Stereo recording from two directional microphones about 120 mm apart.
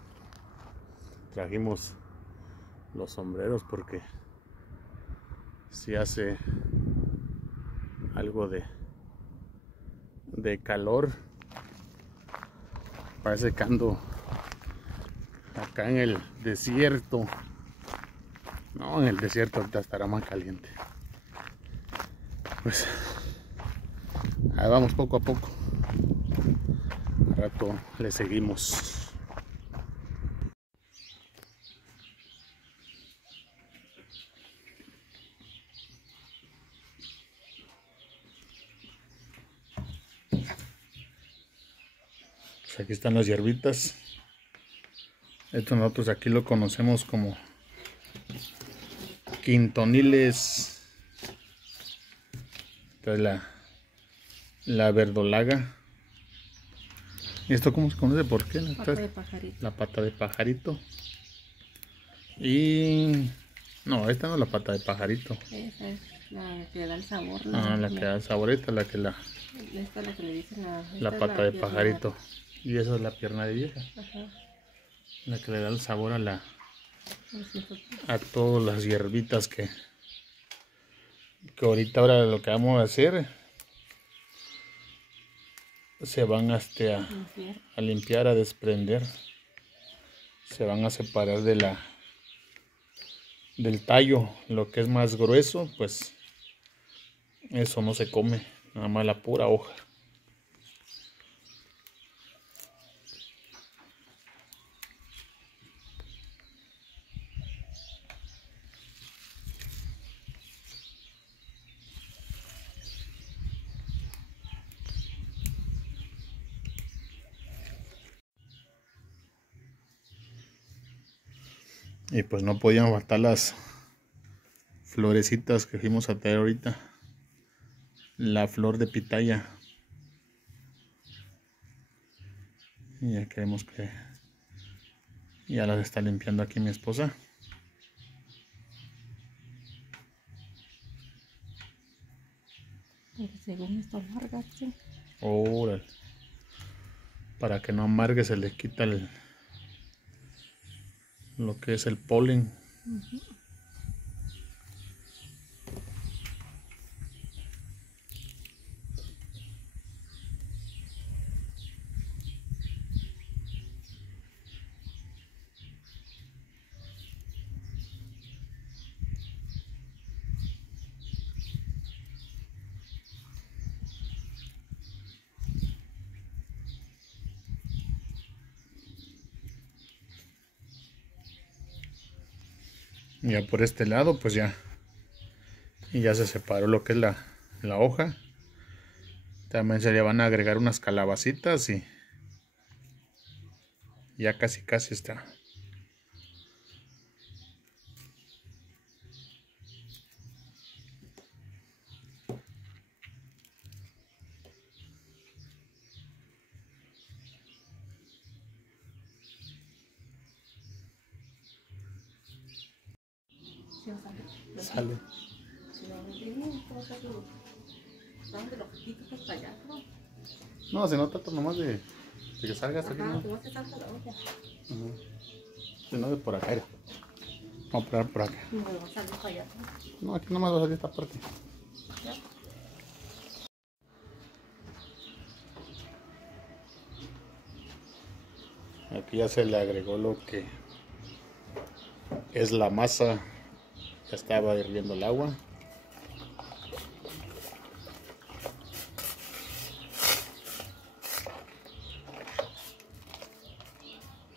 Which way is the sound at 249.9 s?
20° left (ahead or behind).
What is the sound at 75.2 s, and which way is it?
Speech, 15° right (ahead or behind).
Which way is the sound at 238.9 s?
5° left (ahead or behind).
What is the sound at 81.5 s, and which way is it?
Speech, 5° left (ahead or behind).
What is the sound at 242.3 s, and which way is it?
Speech, centre (ahead or behind).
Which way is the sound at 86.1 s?
5° left (ahead or behind).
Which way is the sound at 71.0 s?
5° right (ahead or behind).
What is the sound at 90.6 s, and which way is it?
Speech, 5° left (ahead or behind).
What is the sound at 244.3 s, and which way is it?
Speech, centre (ahead or behind).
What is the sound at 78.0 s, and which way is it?
Speech, 5° left (ahead or behind).